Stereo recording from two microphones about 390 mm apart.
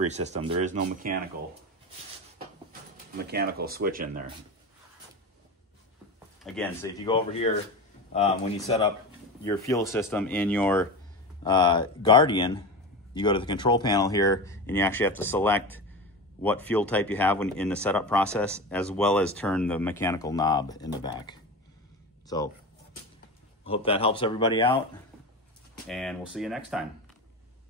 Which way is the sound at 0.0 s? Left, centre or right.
Centre.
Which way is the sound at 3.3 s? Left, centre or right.
Right.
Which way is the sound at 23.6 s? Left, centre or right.
Centre.